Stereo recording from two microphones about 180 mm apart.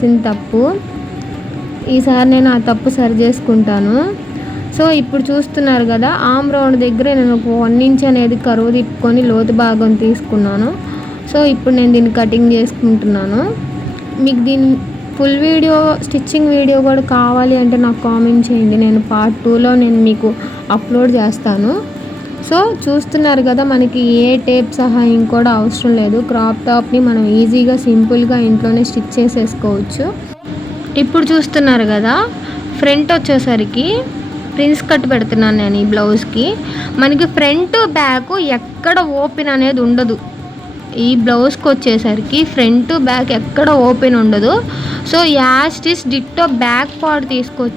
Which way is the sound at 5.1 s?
10° left (ahead or behind).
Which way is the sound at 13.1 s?
20° left (ahead or behind).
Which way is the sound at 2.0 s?
15° left (ahead or behind).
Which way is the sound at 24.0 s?
20° left (ahead or behind).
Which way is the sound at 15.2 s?
10° left (ahead or behind).